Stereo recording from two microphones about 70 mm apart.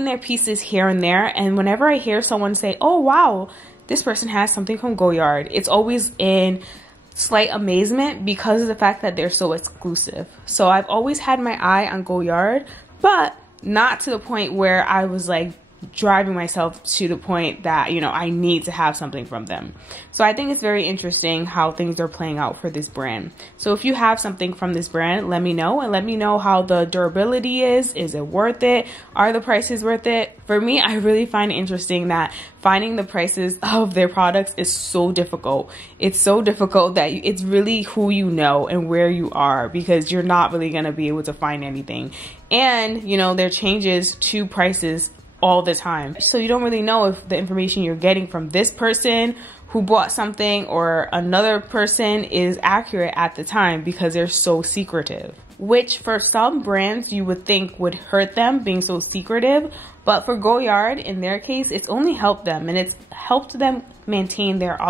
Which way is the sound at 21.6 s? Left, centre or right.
Right.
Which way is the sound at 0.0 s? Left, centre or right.
Centre.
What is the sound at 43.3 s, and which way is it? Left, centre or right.
Speech, right.